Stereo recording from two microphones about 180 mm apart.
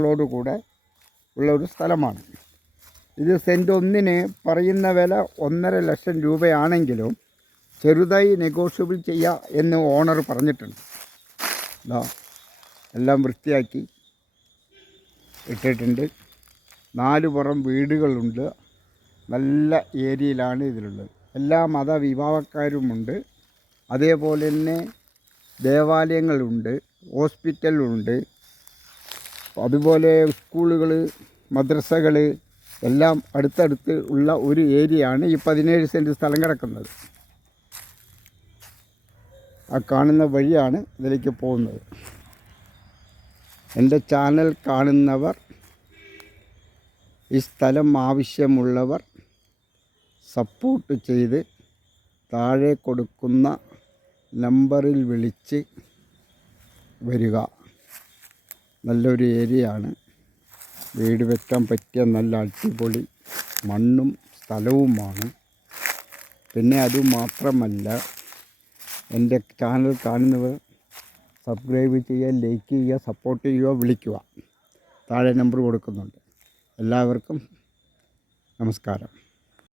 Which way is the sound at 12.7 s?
Centre (ahead or behind).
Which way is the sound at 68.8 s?
10° left (ahead or behind).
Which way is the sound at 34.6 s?
25° left (ahead or behind).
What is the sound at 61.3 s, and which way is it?
Speech, 15° right (ahead or behind).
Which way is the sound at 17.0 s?
10° left (ahead or behind).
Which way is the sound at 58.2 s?
10° right (ahead or behind).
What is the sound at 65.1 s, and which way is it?
Crumpling, 15° right (ahead or behind).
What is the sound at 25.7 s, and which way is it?
Speech, 15° left (ahead or behind).